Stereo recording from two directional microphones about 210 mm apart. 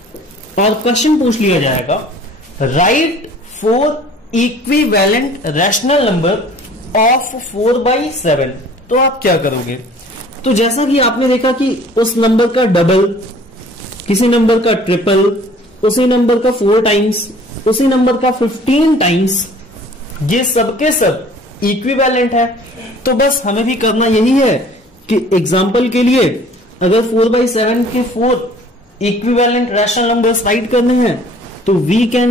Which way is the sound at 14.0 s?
25° left (ahead or behind).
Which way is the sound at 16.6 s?
30° left (ahead or behind).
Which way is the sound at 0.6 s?
30° left (ahead or behind).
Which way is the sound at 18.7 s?
30° left (ahead or behind).